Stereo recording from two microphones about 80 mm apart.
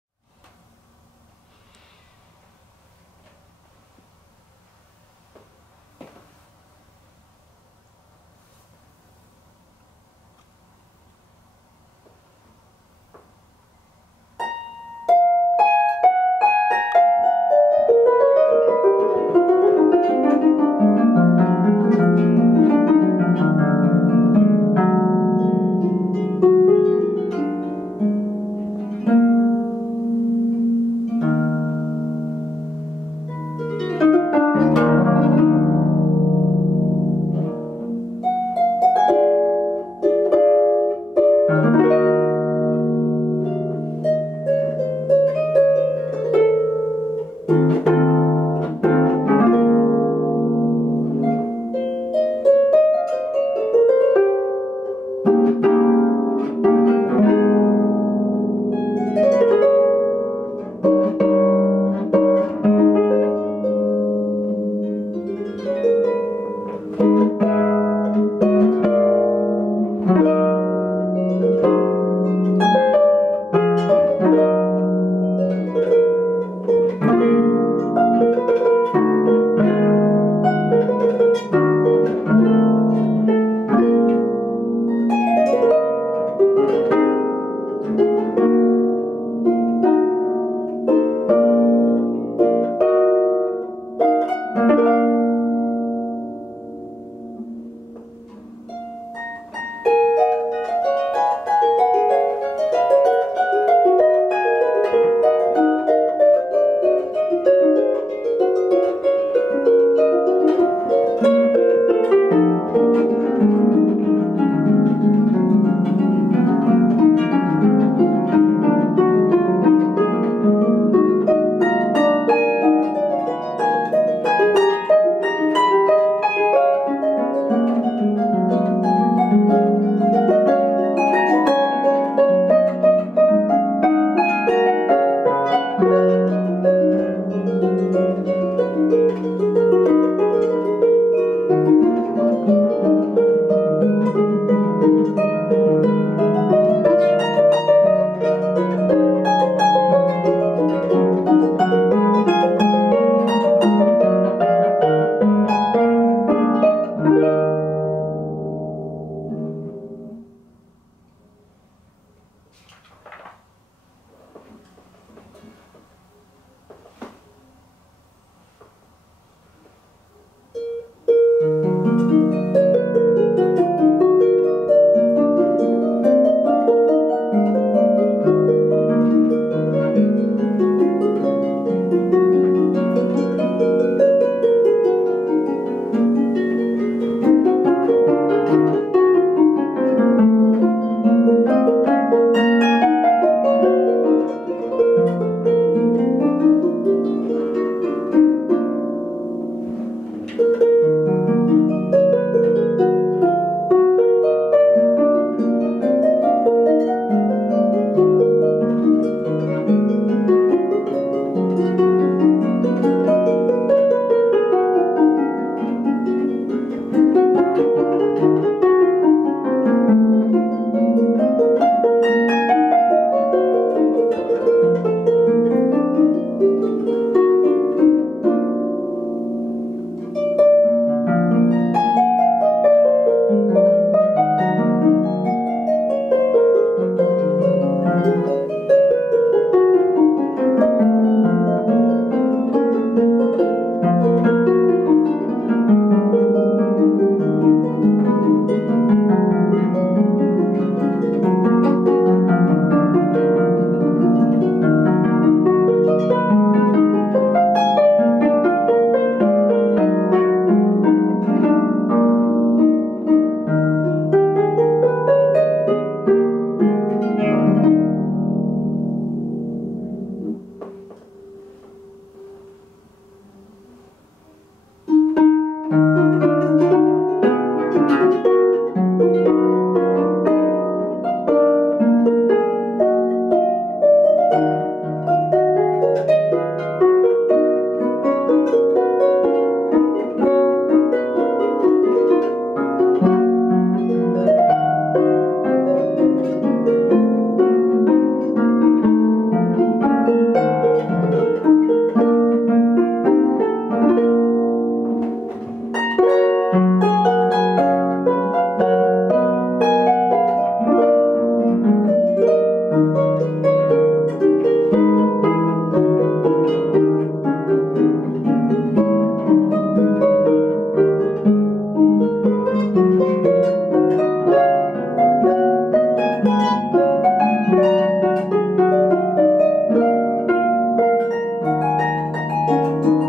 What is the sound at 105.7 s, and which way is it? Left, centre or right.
Music, centre.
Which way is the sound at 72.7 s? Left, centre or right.
Centre.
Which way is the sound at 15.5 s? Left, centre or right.
Centre.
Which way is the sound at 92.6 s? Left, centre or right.
Centre.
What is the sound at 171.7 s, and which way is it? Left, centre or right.
Harp, centre.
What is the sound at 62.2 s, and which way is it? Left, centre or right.
Guitar, centre.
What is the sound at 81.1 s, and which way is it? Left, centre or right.
Music, centre.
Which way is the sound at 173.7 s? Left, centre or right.
Centre.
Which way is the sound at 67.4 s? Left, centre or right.
Centre.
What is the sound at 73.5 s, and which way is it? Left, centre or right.
Music, centre.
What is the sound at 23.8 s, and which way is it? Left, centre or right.
Harp, centre.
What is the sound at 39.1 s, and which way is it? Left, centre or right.
Music, centre.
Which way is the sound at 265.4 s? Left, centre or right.
Centre.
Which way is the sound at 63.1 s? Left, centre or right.
Centre.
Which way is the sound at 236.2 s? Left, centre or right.
Left.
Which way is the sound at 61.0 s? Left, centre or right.
Centre.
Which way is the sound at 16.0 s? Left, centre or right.
Centre.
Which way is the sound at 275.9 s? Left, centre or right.
Centre.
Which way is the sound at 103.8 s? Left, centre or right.
Centre.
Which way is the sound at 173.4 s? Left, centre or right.
Centre.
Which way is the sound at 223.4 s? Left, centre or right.
Left.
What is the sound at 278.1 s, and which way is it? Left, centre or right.
Music, centre.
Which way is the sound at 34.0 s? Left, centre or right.
Centre.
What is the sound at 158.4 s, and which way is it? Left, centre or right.
Gong, centre.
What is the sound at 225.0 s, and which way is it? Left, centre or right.
Harp, centre.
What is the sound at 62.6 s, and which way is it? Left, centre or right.
Music, centre.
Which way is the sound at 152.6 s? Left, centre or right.
Left.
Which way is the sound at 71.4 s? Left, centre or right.
Centre.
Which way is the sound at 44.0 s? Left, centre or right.
Centre.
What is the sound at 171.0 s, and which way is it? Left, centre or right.
Music, centre.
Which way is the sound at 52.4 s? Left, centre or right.
Centre.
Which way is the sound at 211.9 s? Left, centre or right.
Centre.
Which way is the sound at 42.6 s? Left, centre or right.
Centre.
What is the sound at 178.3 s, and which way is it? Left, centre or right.
Harp, centre.